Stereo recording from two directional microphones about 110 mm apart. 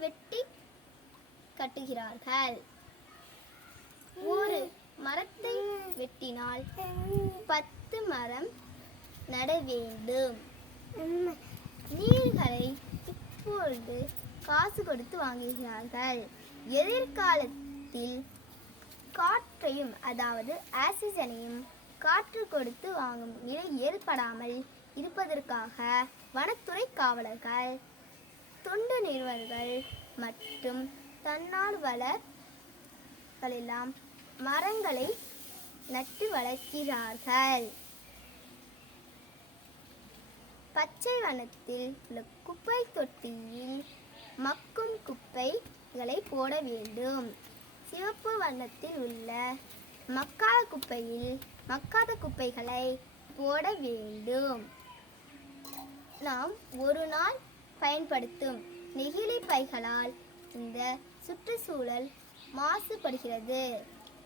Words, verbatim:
வெட்டி கட்டுகிறார்கள். ஒரு மரத்தை வெட்டினால் பத்து மரம் நட வேண்டும். நீர்களை இப்பொழுது காசு கொடுத்து வாங்குகிறார்கள். எதிர்காலத்தில் காற்றையும் அதாவது ஆக்சிஜனையும் காற்று கொடுத்து வாங்கும் நிலை ஏற்படாமல் இருப்பதற்காக வனத்துறை காவலர்கள், தொண்டு நிறுவனங்கள் மற்றும் தன்னார்வலர்கள் எல்லாம் மரங்களை நட்டு வளர்க்கிறார்கள். பச்சை வனத்தில் உள்ள குப்பை தொட்டியில் மக்கும் குப்பைகளை போட வேண்டும். சிவப்பு வண்ணத்தில் உள்ள மக்காத குப்பையில் மக்காத குப்பைகளை போட வேண்டும். நாம் ஒரு நாள் பயன்படுத்தும் நெகிழி பைகளால் இந்த சுற்றுச்சூழல் மாசுபடுகிறது.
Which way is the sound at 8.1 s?
30° left (ahead or behind).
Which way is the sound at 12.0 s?
35° left (ahead or behind).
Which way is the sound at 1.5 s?
40° left (ahead or behind).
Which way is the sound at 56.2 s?
30° left (ahead or behind).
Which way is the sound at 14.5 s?
30° left (ahead or behind).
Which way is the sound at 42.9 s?
25° left (ahead or behind).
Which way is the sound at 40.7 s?
25° left (ahead or behind).